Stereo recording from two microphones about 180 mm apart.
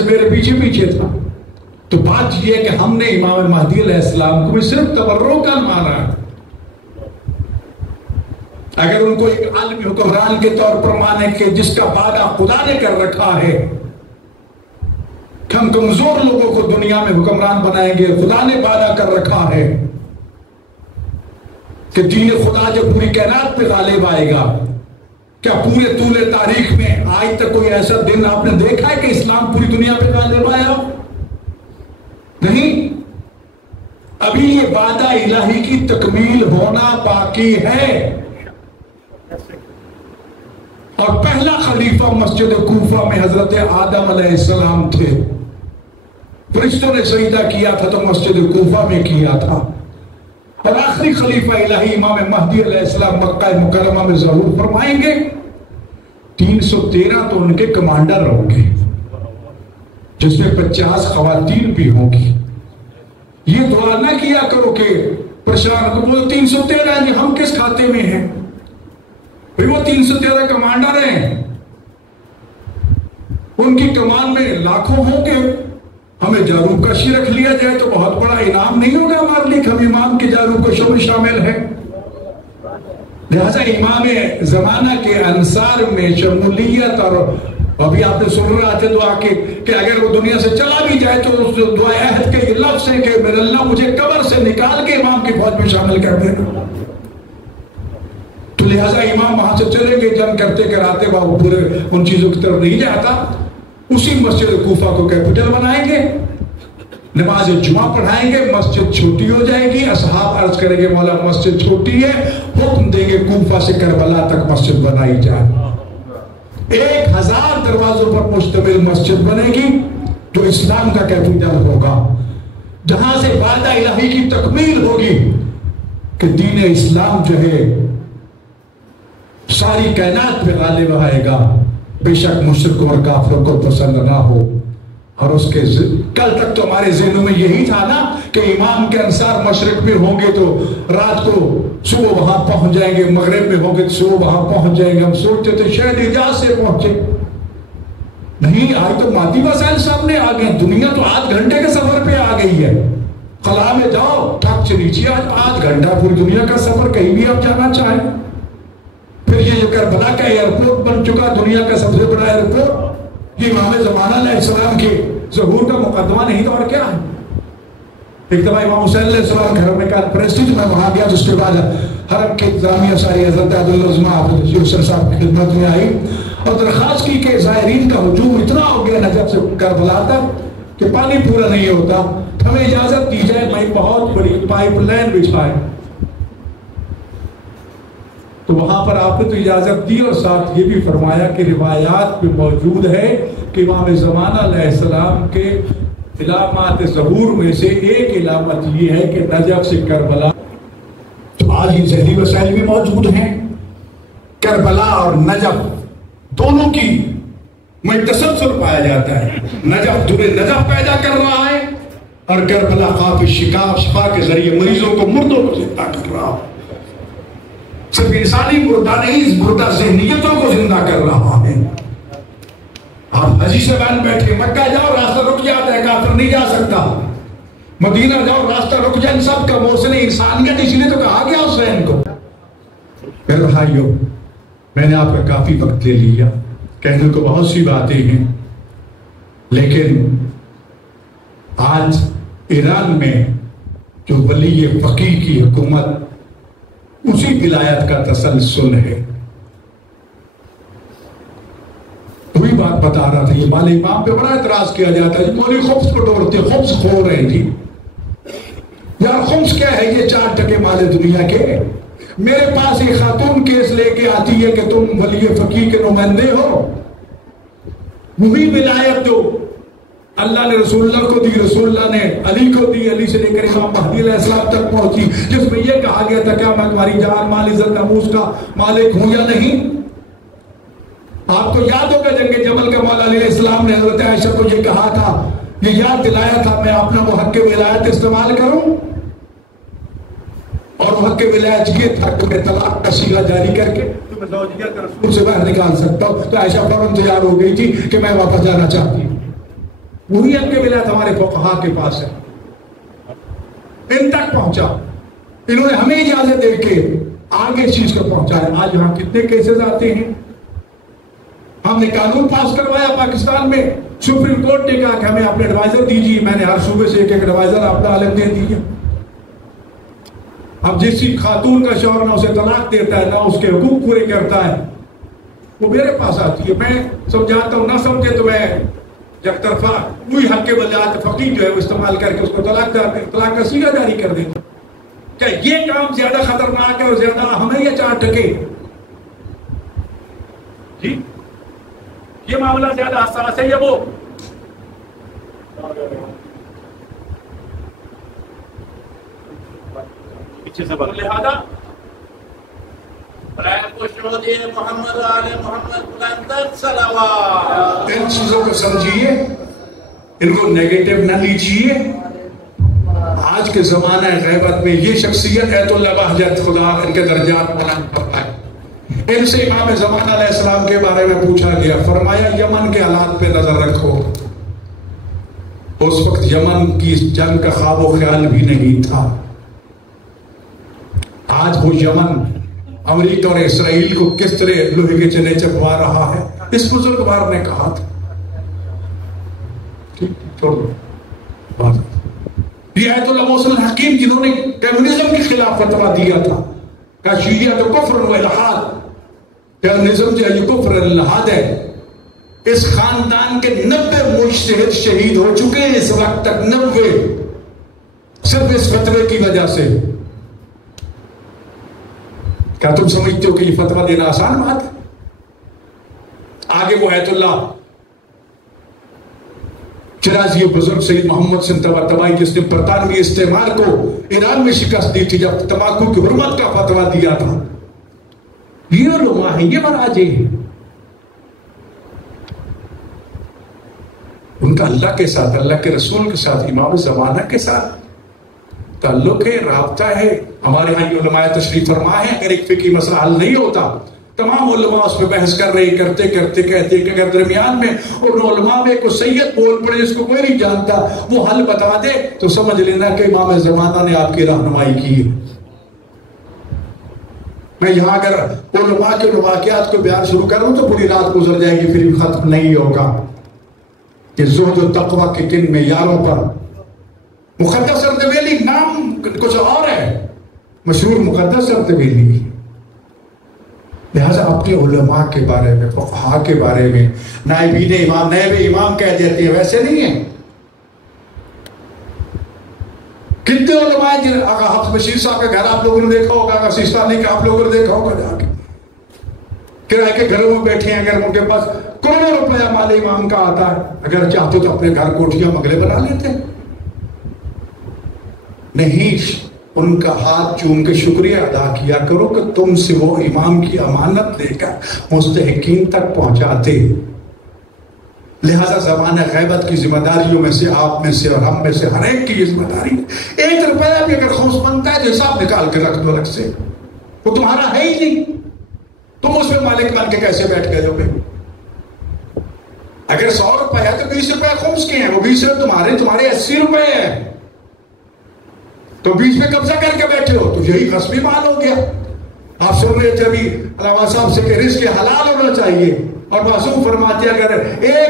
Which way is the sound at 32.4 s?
65° right (ahead or behind).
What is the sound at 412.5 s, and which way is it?
A man's voice, 65° right (ahead or behind).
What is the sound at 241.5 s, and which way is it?
A man's voice, 65° right (ahead or behind).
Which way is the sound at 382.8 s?
60° right (ahead or behind).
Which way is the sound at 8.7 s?
65° right (ahead or behind).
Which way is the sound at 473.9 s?
65° right (ahead or behind).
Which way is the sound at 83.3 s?
65° right (ahead or behind).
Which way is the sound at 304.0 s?
65° right (ahead or behind).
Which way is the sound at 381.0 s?
65° right (ahead or behind).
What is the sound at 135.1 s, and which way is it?
A man's voice, 65° right (ahead or behind).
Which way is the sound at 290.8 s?
65° right (ahead or behind).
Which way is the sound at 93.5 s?
65° right (ahead or behind).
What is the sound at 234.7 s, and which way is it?
A man's voice, 65° right (ahead or behind).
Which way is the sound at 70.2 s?
65° right (ahead or behind).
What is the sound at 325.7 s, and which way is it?
A man's voice, 65° right (ahead or behind).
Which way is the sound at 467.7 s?
65° right (ahead or behind).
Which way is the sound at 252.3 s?
65° right (ahead or behind).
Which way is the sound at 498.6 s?
60° right (ahead or behind).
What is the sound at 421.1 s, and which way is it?
A man's voice, 65° right (ahead or behind).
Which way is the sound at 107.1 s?
65° right (ahead or behind).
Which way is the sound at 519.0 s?
65° right (ahead or behind).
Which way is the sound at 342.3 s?
Centre (ahead or behind).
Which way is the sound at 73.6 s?
65° right (ahead or behind).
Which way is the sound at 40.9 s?
65° right (ahead or behind).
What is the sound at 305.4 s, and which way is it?
A man's voice, 65° right (ahead or behind).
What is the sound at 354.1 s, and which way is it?
Speech, 20° right (ahead or behind).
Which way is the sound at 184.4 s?
65° right (ahead or behind).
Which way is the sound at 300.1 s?
65° right (ahead or behind).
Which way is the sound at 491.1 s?
60° right (ahead or behind).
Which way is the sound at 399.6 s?
65° right (ahead or behind).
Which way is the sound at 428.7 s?
65° right (ahead or behind).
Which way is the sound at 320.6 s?
65° right (ahead or behind).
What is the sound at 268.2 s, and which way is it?
A man's voice, 65° right (ahead or behind).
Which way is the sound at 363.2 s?
65° right (ahead or behind).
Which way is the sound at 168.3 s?
65° right (ahead or behind).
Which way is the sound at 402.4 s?
65° right (ahead or behind).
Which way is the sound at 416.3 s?
65° right (ahead or behind).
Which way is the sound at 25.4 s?
65° right (ahead or behind).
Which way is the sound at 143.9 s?
65° right (ahead or behind).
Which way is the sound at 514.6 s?
65° right (ahead or behind).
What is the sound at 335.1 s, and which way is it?
A man's voice, 65° right (ahead or behind).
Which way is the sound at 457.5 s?
65° right (ahead or behind).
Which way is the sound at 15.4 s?
65° right (ahead or behind).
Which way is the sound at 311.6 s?
65° right (ahead or behind).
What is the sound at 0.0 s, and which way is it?
A man's voice, 65° right (ahead or behind).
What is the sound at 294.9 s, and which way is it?
A man's voice, 65° right (ahead or behind).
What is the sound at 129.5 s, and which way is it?
A man's voice, 65° right (ahead or behind).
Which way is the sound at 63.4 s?
65° right (ahead or behind).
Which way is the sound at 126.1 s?
65° right (ahead or behind).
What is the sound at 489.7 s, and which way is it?
A man's voice, 60° right (ahead or behind).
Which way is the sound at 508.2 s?
60° right (ahead or behind).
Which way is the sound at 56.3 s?
65° right (ahead or behind).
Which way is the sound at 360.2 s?
65° right (ahead or behind).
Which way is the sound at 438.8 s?
65° right (ahead or behind).